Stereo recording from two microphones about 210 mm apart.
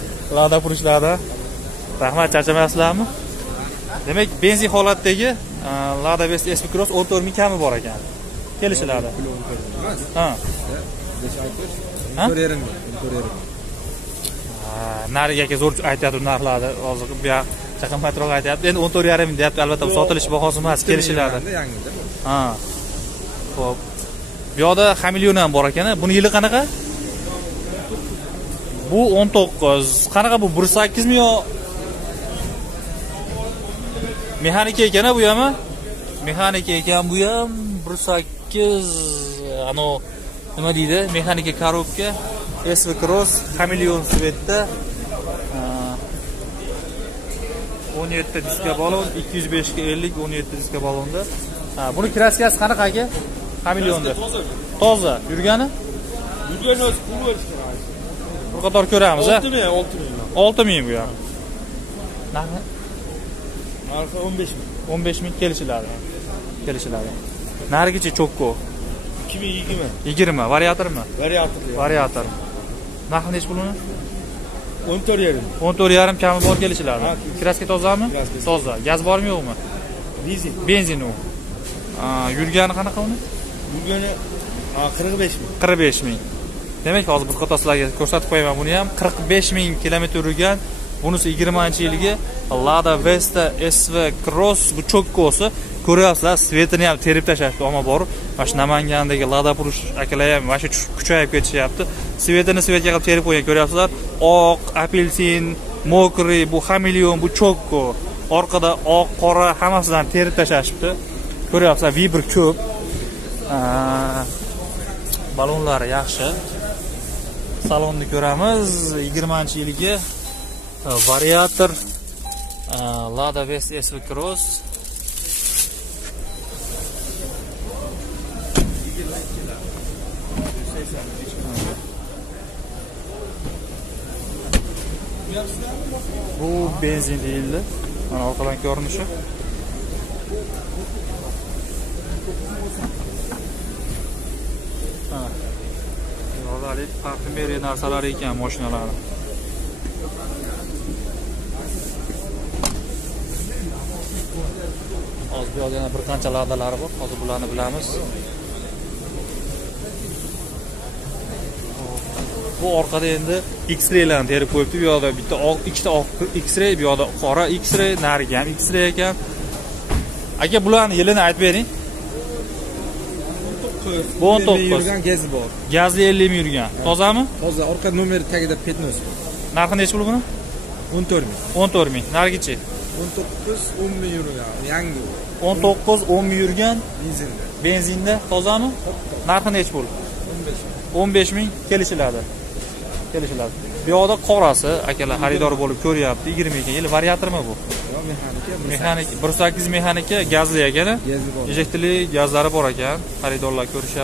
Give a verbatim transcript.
Lada Puruchlarda. Rahmat, charchamayapsizlarmi? Demak, benzin holatdagi Lada Vesta S P Cross o'n to'rt ming kami bor ekan. Kelishiladi. Ha. besh aytish, o'n to'rt yarim ming, o'n to'rt yarim ming. Ha, nariga aka zo'r aytayapti narxlarni. Hozir bu yoq chaqamayroq aytayapti. Endi o'n to'rt yarim ming deyapti. Albatta bu sotilish bahosi emas, kelishiladi. Ha. Xo'p. Bu yoqda Hamilyon ham bor ekan. Buni yili qanaqa? Bu o'n to'qqiz. Qanaqa bu bir sakkiz mi yo? Mexanika ekan bu ham. Mexanika ekan bu ham bir sakkiz. Ano nima deydi? Mexanika korobka, S V Cross, Hamilyon svetda. o'n yetti diska balon, ikki yuz besh ga ellik, o'n yetti diska balonda. Ha, buni kraskasi qanaqa aka? Hamilyonda. Toza. Yurgani? Yurgani o'zi pul berishgan. Bir qator ko'ramiz, ha? olti ming, olti ming. olti ming bu ham. Narxi? Narxi o'n besh ming. o'n besh ming kelishiladi. Kelishiladi. Narigacha chokko. ikki ming yigirma. yigirma, variatormi? Variator. Variator. Narxi nech pulini? o'n to'rt yarim. o'n to'rt yarim kami bor kelishiladi. Kraska tozami? Toza. Gaz bormi yo'qmi? Benzin. Benzin u. Yurgani qanaqa uni? Yurgani qirq besh ming. qirq besh ming. Demak, hozir bir qator sizlarga ko'rsatib qo'yaman buni ham. qirq besh ming kilometr yurgan. Bunisi yigirmanchi yilgi Lada Vesta S V Cross bu chokkosi. Ko'ryapsizlar, svetini ham terib tashlashdi, ammo bor. Mana shu Namangandagi Lada Puruch akalar ham mana shu kuchayib ketishyapti. Svetini svetga qilib terib qo'ygan, ko'ryapsizlar. Oq, apelsin, mokri, bu Hamilyon, bu chokko. Orqada oq, qora hammasidan terib tashlashibdi. Ko'ryapsizlar, vibr ko'p. Balonlari yaxshi. Salonni ko'ramiz. yigirmanchi yilgi variator Lada Vesta S V Cross. Bu benzin deyildi. Mana orqadan ko'rinishi. Ha. Yo'llar parfumeriya narsalari ekan mashinalar. Hozir bu yerda yana bir qancha ladalari bor. Hozir bularni bilamiz. Bu orqada endi X-raylarni terib qo'yibdi. Bu yoqda bitta oq, ikkita oq X-ray, bu yoqda qora X-ray, nariga ham X-ray ekan. Aka, bularni yilini aytib bering. Bu o'n to'qqiz yurgan gazi bor. Gazli ellik ming yurgan. Tozami? Toza. Orqa nomeri tagida petnos. Narxi nech pul buni? o'n to'rt ming. o'n to'rt ming. Narigacha? o'n to'qqiz o'n ming yurgan. Yangi. o'n to'qqiz o'n ming yurgan. Benzinda. Benzinda, tozami? Narxi nech pul? o'n besh ming. o'n besh ming kelishiladi. Kelishiladi. Bu yoqda qorasi, akalar xaridor bo'lib ko'ryapti. yigirma ikki yil variatormi bu? Yo'q, mexanika. Mexanika, bir sakkiz mexanika, gazli ekan. Injektli gazlari bor ekan. Xaridorlar ko'rishyapti.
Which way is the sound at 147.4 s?
Centre (ahead or behind).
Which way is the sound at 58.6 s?
5° left (ahead or behind).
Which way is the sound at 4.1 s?
5° right (ahead or behind).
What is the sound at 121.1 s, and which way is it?
Speech, 15° right (ahead or behind).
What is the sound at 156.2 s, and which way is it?
Speech, 5° right (ahead or behind).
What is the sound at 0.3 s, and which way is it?
A man's voice, 20° left (ahead or behind).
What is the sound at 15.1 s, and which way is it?
Speech, 5° right (ahead or behind).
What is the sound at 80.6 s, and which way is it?
Speech, centre (ahead or behind).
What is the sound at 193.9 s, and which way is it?
Speech, 10° right (ahead or behind).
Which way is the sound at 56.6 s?
30° left (ahead or behind).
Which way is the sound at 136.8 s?
10° right (ahead or behind).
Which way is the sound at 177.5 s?
45° right (ahead or behind).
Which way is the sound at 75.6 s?
Centre (ahead or behind).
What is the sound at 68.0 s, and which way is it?
Speech, 5° right (ahead or behind).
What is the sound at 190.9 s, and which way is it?
Speech, 5° right (ahead or behind).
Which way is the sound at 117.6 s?
30° right (ahead or behind).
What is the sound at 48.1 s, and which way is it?
Speech, 10° right (ahead or behind).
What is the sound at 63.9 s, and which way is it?
Speech, 35° left (ahead or behind).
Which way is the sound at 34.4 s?
5° right (ahead or behind).